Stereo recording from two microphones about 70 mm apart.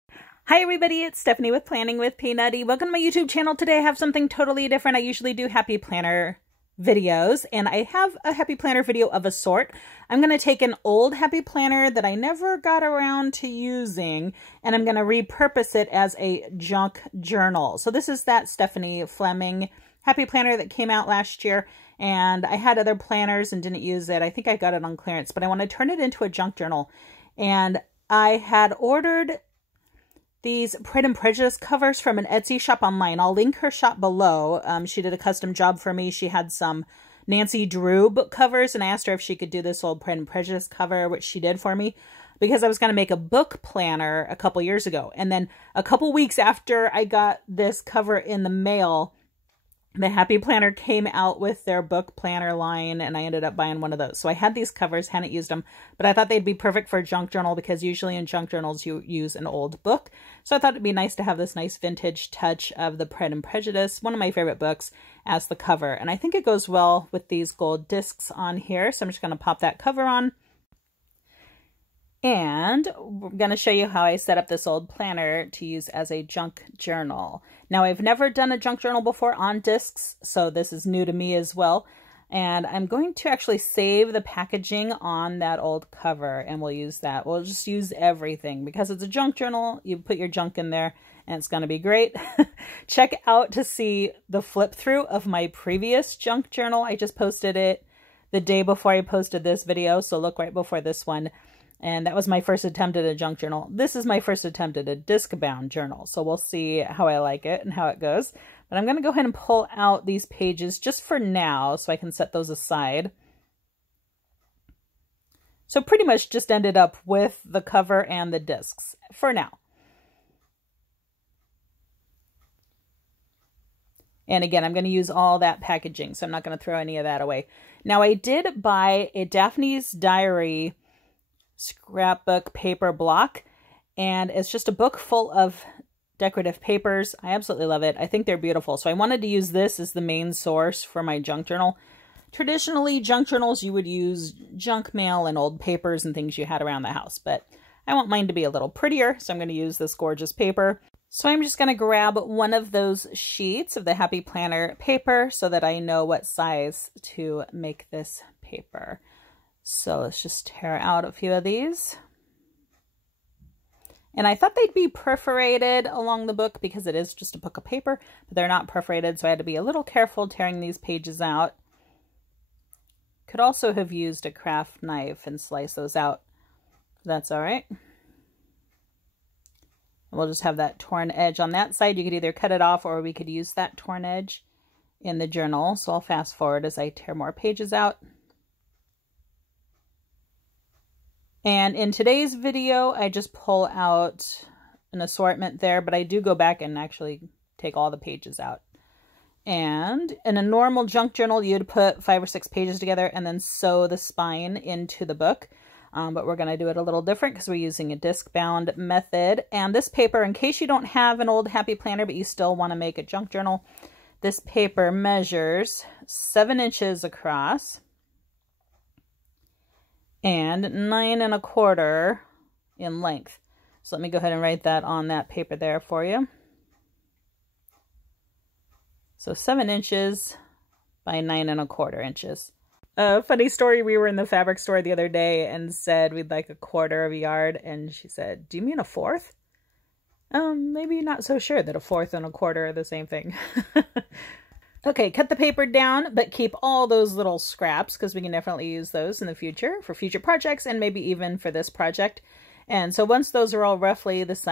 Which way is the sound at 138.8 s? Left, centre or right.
Left.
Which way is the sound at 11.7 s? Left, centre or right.
Left.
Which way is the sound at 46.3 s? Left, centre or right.
Left.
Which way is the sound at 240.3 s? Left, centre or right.
Left.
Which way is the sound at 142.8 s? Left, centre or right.
Left.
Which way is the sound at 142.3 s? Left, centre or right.
Left.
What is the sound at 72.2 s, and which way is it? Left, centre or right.
Speech, left.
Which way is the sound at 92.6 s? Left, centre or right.
Left.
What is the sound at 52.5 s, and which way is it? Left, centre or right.
Speech, left.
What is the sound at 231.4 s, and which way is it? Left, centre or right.
Speech, left.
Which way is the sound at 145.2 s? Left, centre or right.
Left.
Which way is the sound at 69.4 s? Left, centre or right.
Left.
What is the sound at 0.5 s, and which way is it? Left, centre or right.
Speech, left.